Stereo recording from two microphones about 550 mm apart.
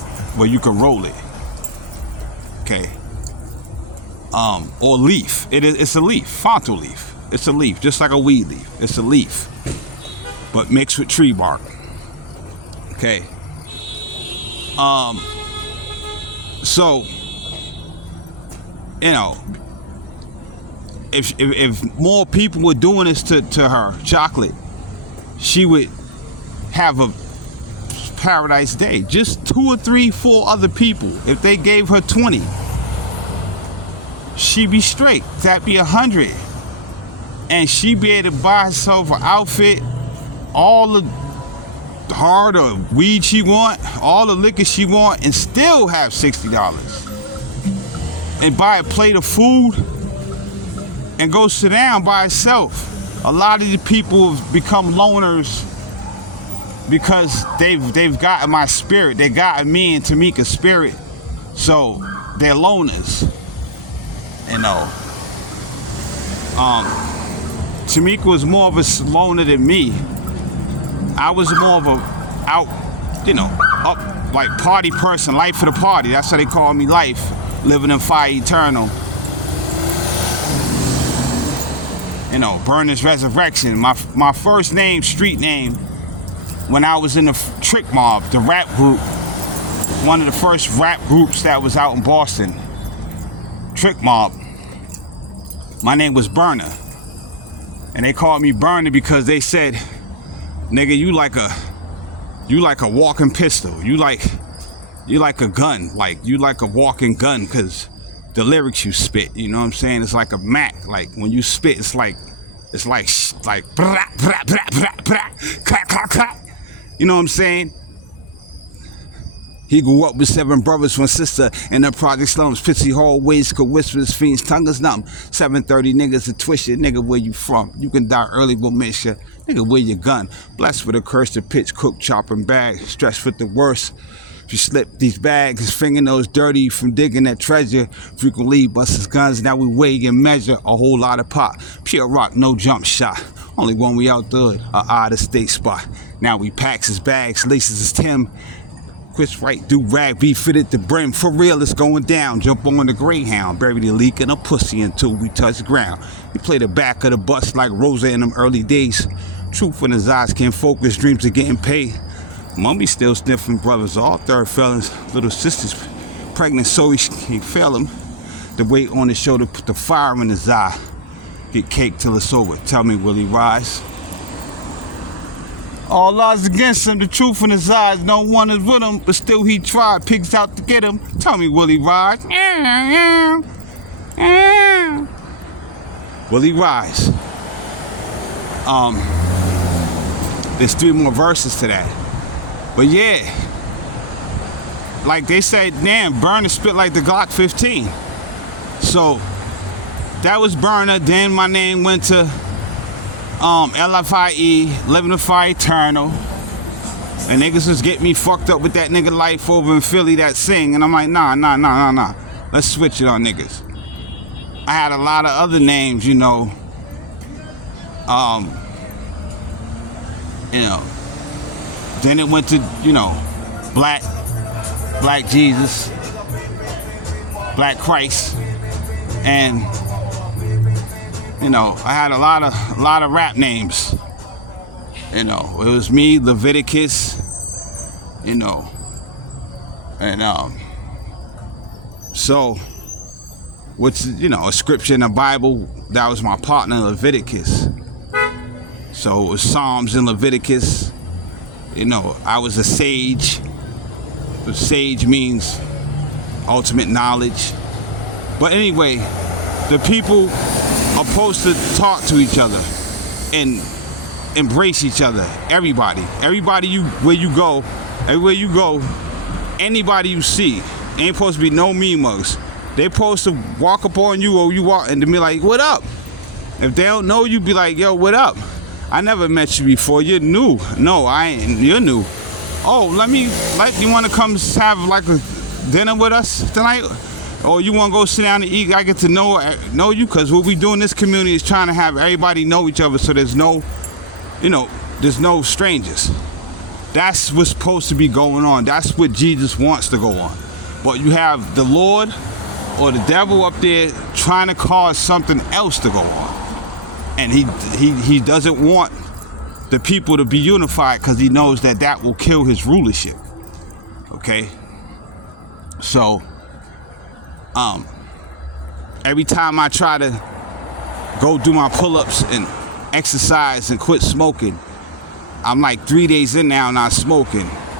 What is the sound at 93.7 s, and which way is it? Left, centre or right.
Speech, left.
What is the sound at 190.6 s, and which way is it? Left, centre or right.
Speech, left.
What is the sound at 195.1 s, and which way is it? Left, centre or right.
Speech, left.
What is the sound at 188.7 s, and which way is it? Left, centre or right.
Speech, left.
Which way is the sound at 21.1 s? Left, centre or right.
Left.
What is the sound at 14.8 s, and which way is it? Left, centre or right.
A man's voice, left.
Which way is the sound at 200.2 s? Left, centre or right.
Left.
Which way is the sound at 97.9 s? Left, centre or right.
Left.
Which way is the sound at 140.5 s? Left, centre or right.
Left.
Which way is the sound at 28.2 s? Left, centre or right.
Left.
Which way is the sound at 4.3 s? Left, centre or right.
Left.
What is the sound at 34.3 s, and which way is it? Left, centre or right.
Speech, left.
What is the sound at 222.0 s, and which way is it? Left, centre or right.
A man's voice, left.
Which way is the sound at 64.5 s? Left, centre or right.
Left.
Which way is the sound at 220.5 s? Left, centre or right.
Left.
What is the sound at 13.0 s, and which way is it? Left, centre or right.
Speech, left.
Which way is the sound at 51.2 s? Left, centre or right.
Left.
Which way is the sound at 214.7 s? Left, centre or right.
Left.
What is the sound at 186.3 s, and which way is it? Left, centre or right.
Speech, left.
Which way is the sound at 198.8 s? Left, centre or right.
Left.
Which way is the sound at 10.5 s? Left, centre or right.
Left.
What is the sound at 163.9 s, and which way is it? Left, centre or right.
Speech, left.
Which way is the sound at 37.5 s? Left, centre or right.
Left.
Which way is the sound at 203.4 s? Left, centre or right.
Left.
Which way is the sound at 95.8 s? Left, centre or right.
Left.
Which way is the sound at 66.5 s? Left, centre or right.
Left.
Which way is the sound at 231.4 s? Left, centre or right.
Left.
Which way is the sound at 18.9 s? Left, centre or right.
Left.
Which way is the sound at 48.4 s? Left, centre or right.
Left.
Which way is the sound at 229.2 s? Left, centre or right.
Left.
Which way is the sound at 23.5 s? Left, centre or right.
Left.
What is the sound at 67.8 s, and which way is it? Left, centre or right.
Speech, left.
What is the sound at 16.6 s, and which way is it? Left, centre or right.
A man's voice, left.